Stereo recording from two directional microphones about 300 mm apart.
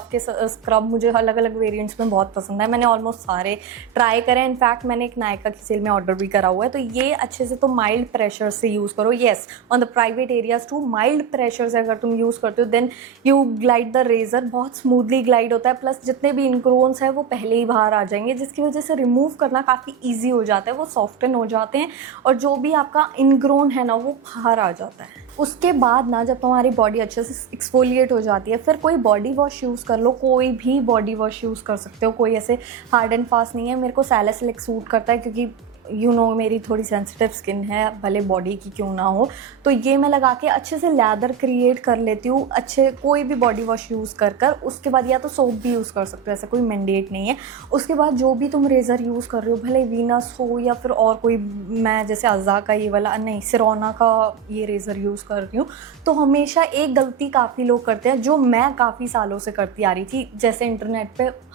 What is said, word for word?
के स्क्रब मुझे अलग अलग वेरिएंट्स में बहुत पसंद है, मैंने ऑलमोस्ट सारे ट्राई करे। इनफैक्ट मैंने एक नायका की सेल में ऑर्डर भी करा हुआ है। तो ये अच्छे से तो माइल्ड प्रेशर से यूज़ करो, yes on the private areas to. Mild pressure से अगर तुम यूज़ करते हो then you glide the razor, बहुत स्मूथली ग्लाइड होता है, प्लस जितने भी इनग्रोन्स हैं वो पहले ही बाहर आ जाएंगे, जिसकी वजह से रिमूव करना काफ़ी ईजी हो जाता है, वो सॉफ्टन हो जाते हैं और जो भी आपका इनग्रोन है ना वो बाहर आ जाता है। उसके बाद ना जब तुम्हारी बॉडी अच्छे से एक्सफोलिएट हो जाती है, फिर कोई बॉडी वॉश यूज़ कर लो, कोई भी बॉडी वॉश यूज़ कर सकते हो, कोई ऐसे हार्ड एंड फास्ट नहीं है। मेरे को सैलिसिलिक सूट करता है क्योंकि यू you नो know, मेरी थोड़ी सेंसिटिव स्किन है, भले बॉडी की क्यों ना हो, तो ये मैं लगा के अच्छे से लैदर क्रिएट कर लेती हूँ अच्छे कोई भी बॉडी वॉश यूज़ कर कर। उसके बाद या तो सोप भी यूज़ कर सकते हो, ऐसा कोई मैंडेट नहीं है। उसके बाद जो भी तुम रेज़र यूज़ कर रहे हो, भले वीनस हो या फिर और कोई, मैं जैसे अज़ा का ये वाला नहीं सिरोना का ये रेज़र यूज़ कर रही हूँ, तो हमेशा एक गलती काफ़ी लोग करते हैं जो मैं काफ़ी सालों से करती आ रही थी, जैसे इंटरनेट पर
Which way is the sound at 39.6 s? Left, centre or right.
Centre.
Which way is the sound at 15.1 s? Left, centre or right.
Centre.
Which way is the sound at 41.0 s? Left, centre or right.
Centre.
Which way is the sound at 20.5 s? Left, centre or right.
Centre.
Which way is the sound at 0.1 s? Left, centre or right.
Centre.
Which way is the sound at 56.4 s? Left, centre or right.
Centre.